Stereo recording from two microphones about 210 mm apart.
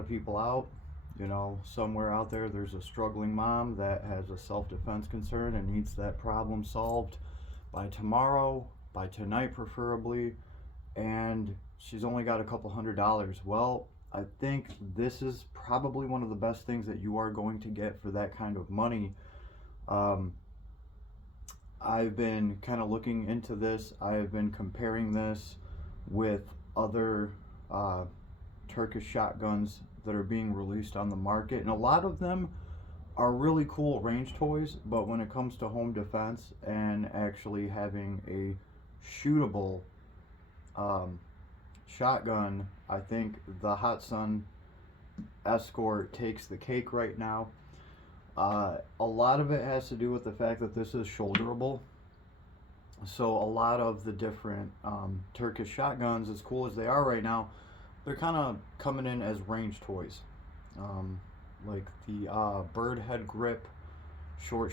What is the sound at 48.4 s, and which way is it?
Speech, 25° left (ahead or behind).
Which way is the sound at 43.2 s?
25° left (ahead or behind).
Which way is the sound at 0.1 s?
30° left (ahead or behind).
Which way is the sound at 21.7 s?
30° left (ahead or behind).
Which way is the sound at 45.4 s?
25° left (ahead or behind).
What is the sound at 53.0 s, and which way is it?
Speech, 25° left (ahead or behind).